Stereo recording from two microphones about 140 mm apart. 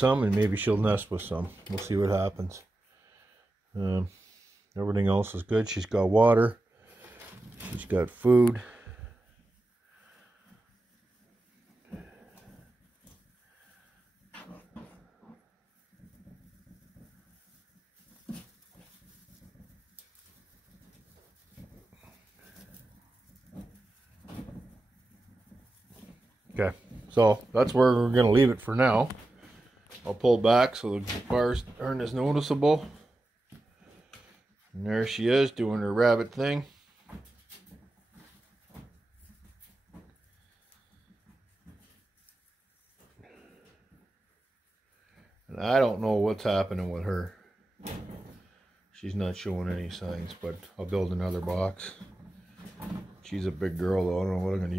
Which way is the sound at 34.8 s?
Centre (ahead or behind).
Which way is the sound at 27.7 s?
5° right (ahead or behind).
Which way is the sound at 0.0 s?
10° right (ahead or behind).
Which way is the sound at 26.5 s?
10° right (ahead or behind).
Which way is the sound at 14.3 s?
10° left (ahead or behind).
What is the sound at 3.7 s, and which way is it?
Speech, 20° right (ahead or behind).